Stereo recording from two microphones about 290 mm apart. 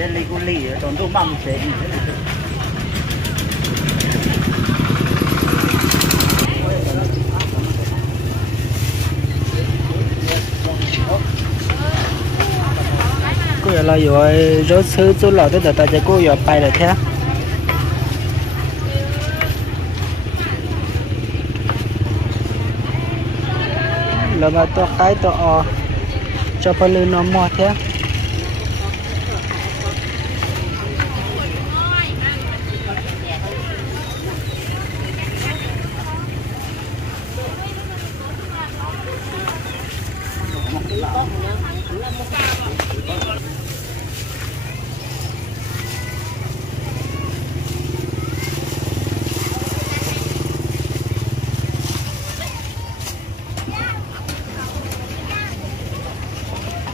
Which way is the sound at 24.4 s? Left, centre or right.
Centre.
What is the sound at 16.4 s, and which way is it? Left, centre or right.
Speech, centre.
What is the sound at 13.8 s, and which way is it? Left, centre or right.
Speech, centre.